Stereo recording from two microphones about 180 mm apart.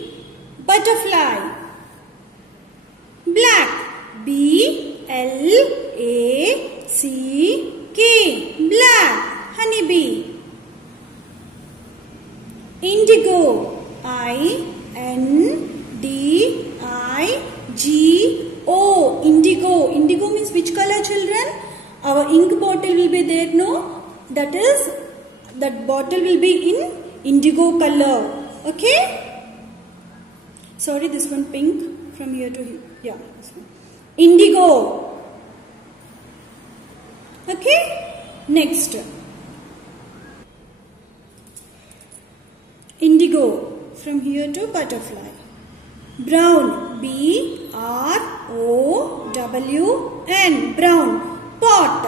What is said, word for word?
butterfly. Black, B L A C K, black, honeybee. Indigo, I N D I G O, indigo. Indigo means which color, children? Our ink bottle will be there, no? That is, that bottle will be in indigo color. Okay? Sorry, this one pink from here to here. Yeah, this one. Indigo. Okay? Next. Indigo from here to butterfly. Brown, B R O W N, brown. Pot,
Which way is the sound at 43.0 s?
40° right (ahead or behind).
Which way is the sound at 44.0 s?
40° right (ahead or behind).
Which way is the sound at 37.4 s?
40° right (ahead or behind).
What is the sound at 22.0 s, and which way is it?
A woman's voice, 35° right (ahead or behind).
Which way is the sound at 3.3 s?
45° right (ahead or behind).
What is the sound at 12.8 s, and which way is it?
A woman's voice, 45° right (ahead or behind).